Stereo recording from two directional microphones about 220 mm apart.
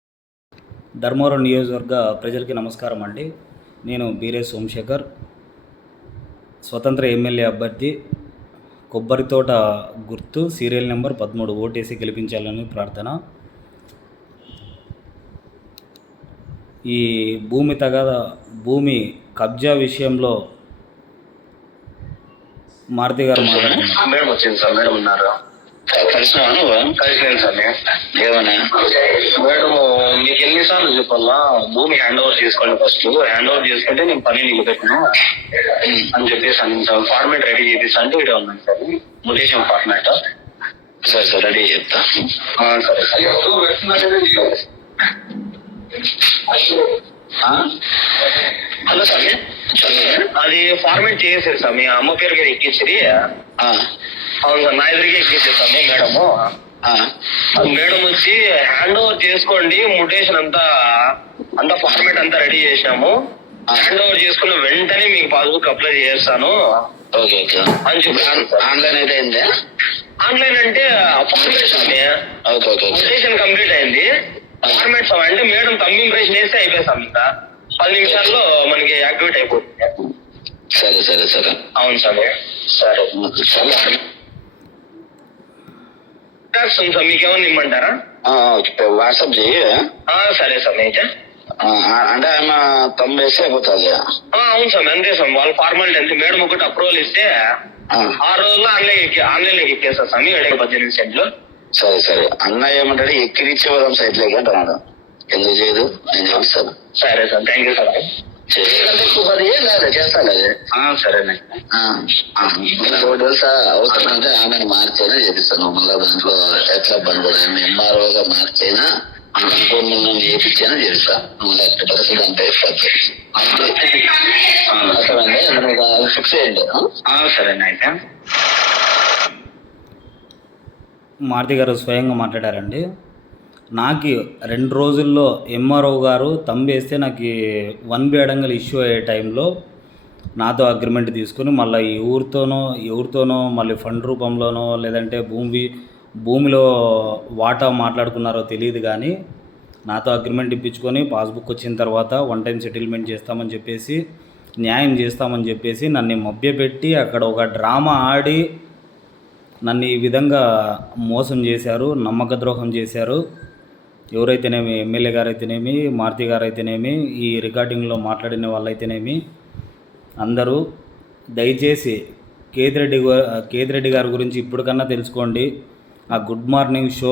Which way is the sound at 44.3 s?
40° left (ahead or behind).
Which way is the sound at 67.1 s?
40° left (ahead or behind).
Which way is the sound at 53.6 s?
40° left (ahead or behind).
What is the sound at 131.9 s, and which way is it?
Speech, 10° right (ahead or behind).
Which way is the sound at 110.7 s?
40° left (ahead or behind).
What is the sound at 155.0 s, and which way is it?
A man's voice, 10° right (ahead or behind).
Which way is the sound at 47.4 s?
40° left (ahead or behind).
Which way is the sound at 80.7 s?
40° left (ahead or behind).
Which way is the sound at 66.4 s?
40° left (ahead or behind).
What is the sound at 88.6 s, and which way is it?
Speech, 40° left (ahead or behind).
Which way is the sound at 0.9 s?
10° right (ahead or behind).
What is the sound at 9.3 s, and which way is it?
Speech, 10° right (ahead or behind).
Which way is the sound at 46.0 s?
40° left (ahead or behind).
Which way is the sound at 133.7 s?
10° right (ahead or behind).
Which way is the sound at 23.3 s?
40° left (ahead or behind).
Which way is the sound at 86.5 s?
40° left (ahead or behind).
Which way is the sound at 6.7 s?
10° right (ahead or behind).